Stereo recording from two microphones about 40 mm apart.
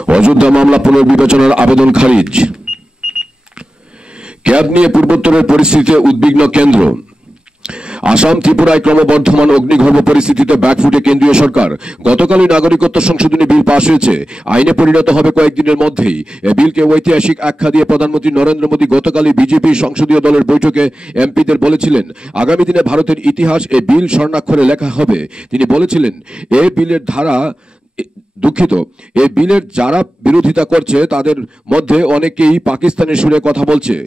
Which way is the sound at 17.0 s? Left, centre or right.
Right.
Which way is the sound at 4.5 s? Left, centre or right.
Right.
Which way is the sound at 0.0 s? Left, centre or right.
Right.